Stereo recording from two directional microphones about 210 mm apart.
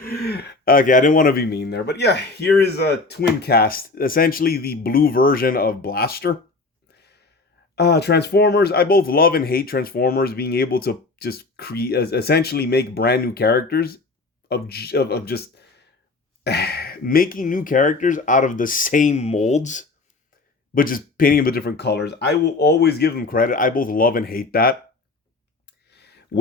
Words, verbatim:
Okay, I didn't want to be mean there, but yeah, here is a Twincast, essentially the blue version of Blaster. Uh, Transformers, I both love and hate Transformers being able to just create, essentially make brand new characters, of, of, of just making new characters out of the same molds, but just painting them with different colors. I will always give them credit. I both love and hate that.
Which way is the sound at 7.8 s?
50° left (ahead or behind).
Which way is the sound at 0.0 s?
50° left (ahead or behind).